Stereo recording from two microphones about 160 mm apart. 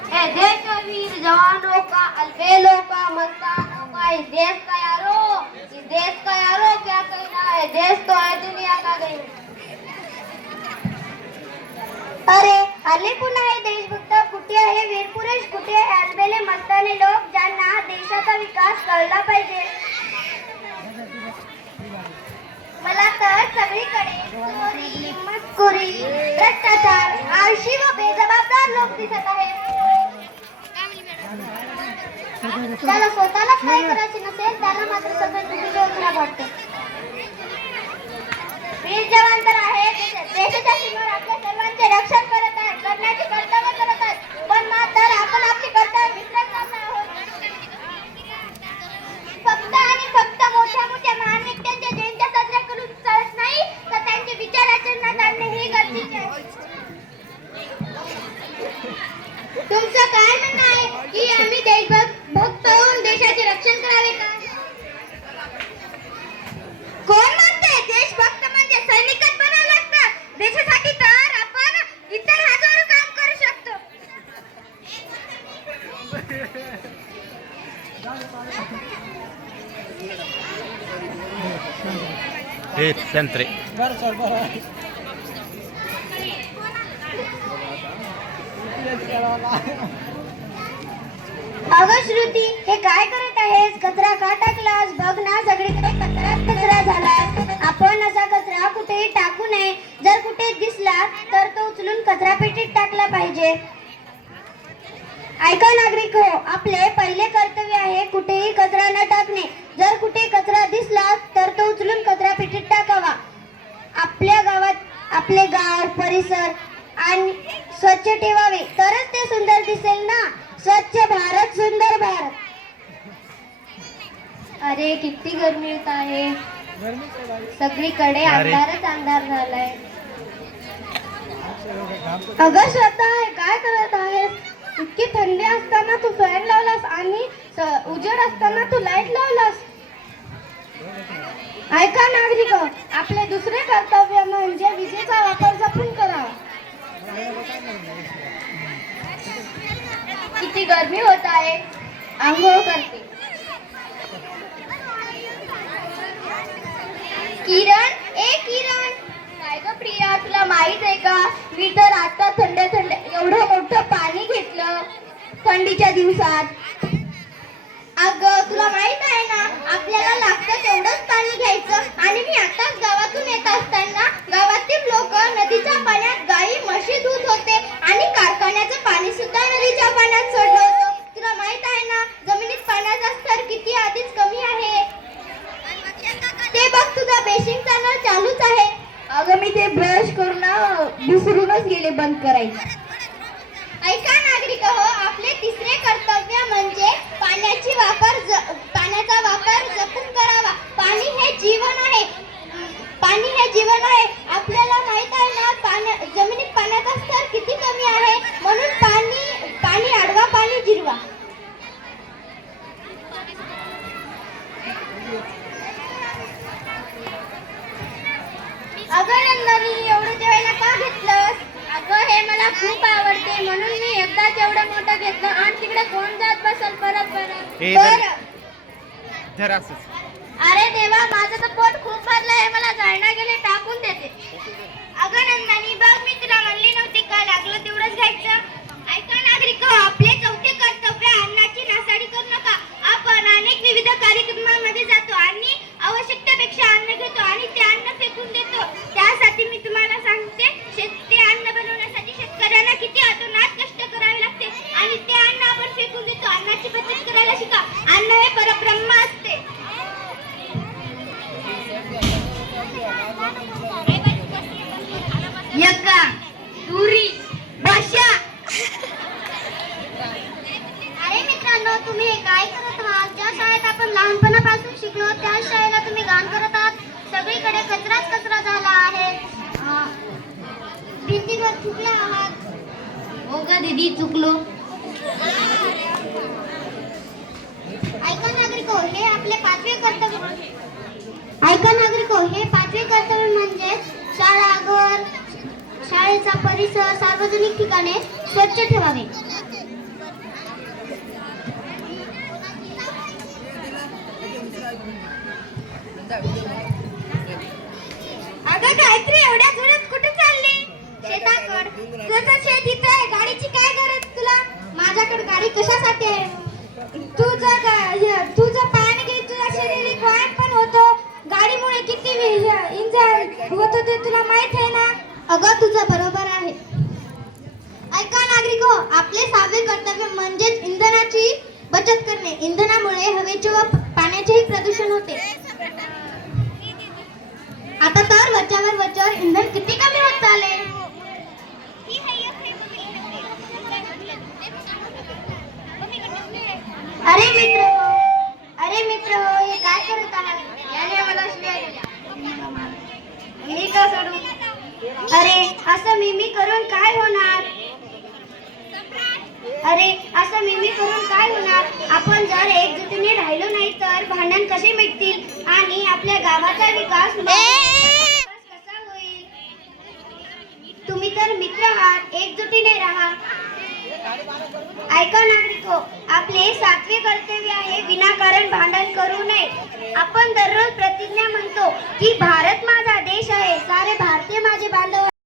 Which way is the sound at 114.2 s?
Centre (ahead or behind).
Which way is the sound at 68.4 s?
35° right (ahead or behind).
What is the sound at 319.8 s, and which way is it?
Child singing, 30° right (ahead or behind).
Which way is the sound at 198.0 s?
25° right (ahead or behind).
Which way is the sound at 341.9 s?
40° left (ahead or behind).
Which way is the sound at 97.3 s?
10° right (ahead or behind).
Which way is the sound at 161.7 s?
10° right (ahead or behind).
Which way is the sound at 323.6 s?
30° right (ahead or behind).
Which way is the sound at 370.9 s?
20° right (ahead or behind).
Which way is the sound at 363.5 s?
20° right (ahead or behind).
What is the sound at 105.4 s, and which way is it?
A child's voice, 5° right (ahead or behind).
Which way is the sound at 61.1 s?
25° right (ahead or behind).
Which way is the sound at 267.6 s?
15° right (ahead or behind).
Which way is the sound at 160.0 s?
5° right (ahead or behind).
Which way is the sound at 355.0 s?
50° left (ahead or behind).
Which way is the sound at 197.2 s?
40° right (ahead or behind).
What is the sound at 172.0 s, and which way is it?
A child's voice, 10° right (ahead or behind).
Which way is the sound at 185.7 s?
90° left.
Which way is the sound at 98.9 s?
5° right (ahead or behind).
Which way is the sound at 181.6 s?
10° right (ahead or behind).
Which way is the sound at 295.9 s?
40° right (ahead or behind).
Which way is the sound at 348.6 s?
20° right (ahead or behind).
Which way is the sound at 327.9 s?
25° right (ahead or behind).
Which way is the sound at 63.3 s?
65° right (ahead or behind).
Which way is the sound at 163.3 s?
10° right (ahead or behind).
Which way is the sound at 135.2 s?
5° right (ahead or behind).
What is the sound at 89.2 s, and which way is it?
Speech, 50° right (ahead or behind).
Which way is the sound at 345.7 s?
40° left (ahead or behind).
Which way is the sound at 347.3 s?
25° right (ahead or behind).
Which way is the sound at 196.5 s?
25° right (ahead or behind).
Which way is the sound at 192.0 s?
10° right (ahead or behind).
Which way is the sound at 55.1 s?
5° right (ahead or behind).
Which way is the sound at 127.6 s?
5° right (ahead or behind).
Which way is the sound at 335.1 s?
60° left (ahead or behind).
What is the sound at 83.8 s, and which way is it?
Speech, 45° right (ahead or behind).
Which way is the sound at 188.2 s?
10° right (ahead or behind).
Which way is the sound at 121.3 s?
5° right (ahead or behind).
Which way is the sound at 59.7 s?
45° right (ahead or behind).